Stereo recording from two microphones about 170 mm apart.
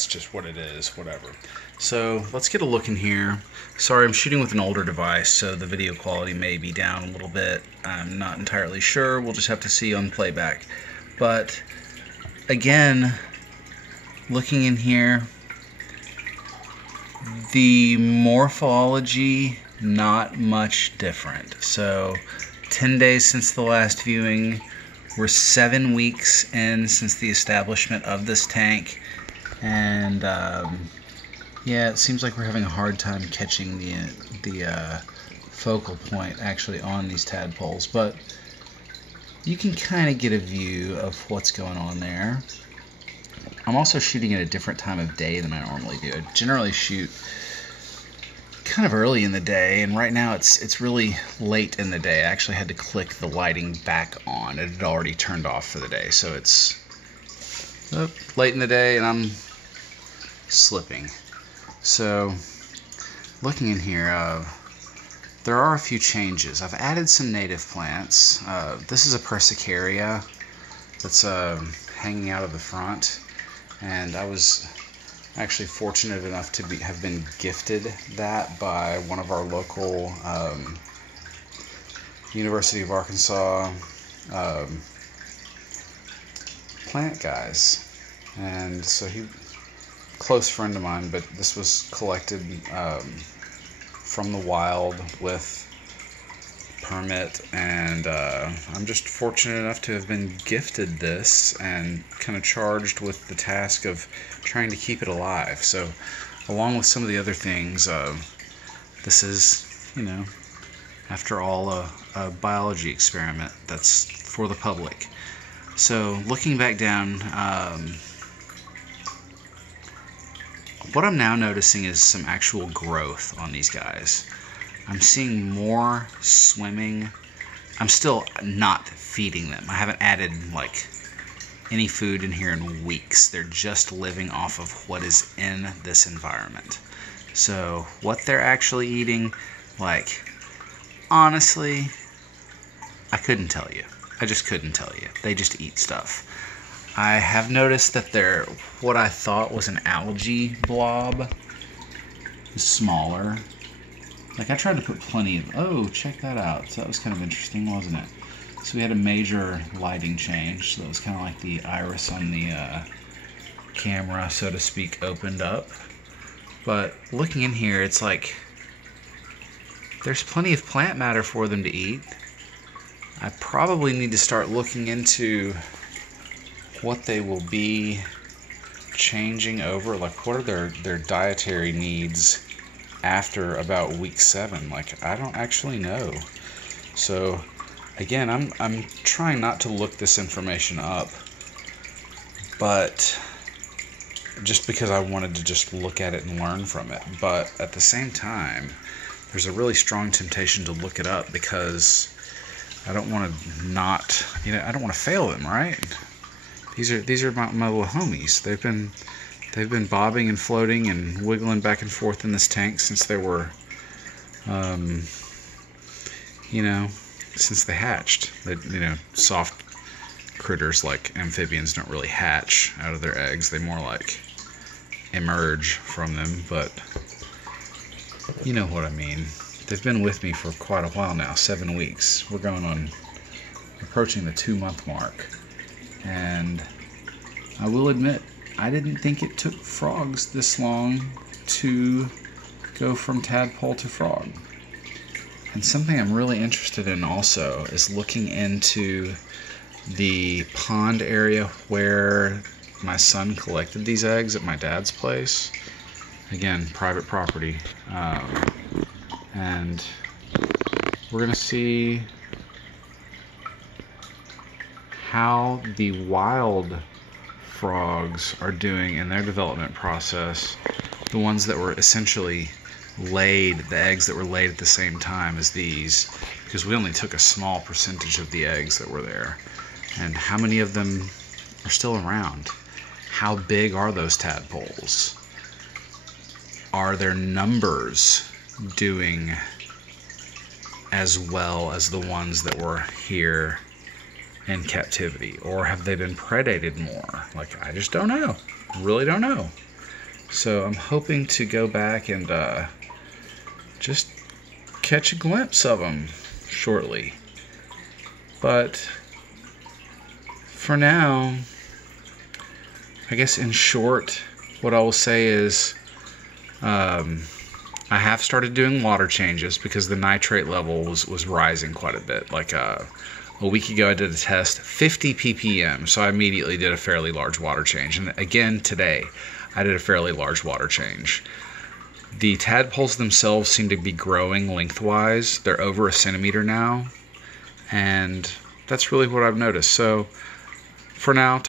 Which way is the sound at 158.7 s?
20° right (ahead or behind).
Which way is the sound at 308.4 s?
5° right (ahead or behind).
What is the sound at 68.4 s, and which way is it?
Speech, 10° left (ahead or behind).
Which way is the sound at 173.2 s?
5° right (ahead or behind).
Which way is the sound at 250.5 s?
Centre (ahead or behind).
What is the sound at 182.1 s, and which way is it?
Speech, 5° left (ahead or behind).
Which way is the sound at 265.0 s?
30° left (ahead or behind).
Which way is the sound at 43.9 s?
10° left (ahead or behind).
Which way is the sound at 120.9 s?
5° left (ahead or behind).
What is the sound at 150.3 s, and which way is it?
Speech, 10° right (ahead or behind).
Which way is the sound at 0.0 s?
5° left (ahead or behind).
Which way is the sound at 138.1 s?
5° left (ahead or behind).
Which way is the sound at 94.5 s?
10° left (ahead or behind).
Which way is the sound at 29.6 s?
15° left (ahead or behind).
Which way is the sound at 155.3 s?
20° right (ahead or behind).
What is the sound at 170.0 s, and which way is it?
Speech, centre (ahead or behind).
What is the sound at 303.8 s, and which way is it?
Speech, 10° right (ahead or behind).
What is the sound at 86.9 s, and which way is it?
Speech, 20° left (ahead or behind).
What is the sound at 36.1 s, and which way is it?
Speech, 10° left (ahead or behind).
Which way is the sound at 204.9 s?
20° left (ahead or behind).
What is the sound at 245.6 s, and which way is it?
Speech, 20° right (ahead or behind).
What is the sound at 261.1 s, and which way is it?
Speech, 30° left (ahead or behind).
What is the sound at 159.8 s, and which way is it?
Speech, 20° right (ahead or behind).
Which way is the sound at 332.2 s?
Centre (ahead or behind).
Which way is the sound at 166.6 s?
5° right (ahead or behind).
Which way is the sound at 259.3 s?
30° left (ahead or behind).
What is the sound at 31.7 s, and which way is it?
Speech, 10° left (ahead or behind).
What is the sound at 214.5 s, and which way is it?
Speech, 5° left (ahead or behind).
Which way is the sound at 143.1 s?
10° left (ahead or behind).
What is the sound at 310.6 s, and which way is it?
Speech, 5° right (ahead or behind).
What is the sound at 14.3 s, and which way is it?
Mantra, 5° left (ahead or behind).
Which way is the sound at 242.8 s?
20° right (ahead or behind).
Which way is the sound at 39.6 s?
10° left (ahead or behind).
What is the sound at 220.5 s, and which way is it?
Speech, 5° left (ahead or behind).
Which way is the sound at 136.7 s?
5° left (ahead or behind).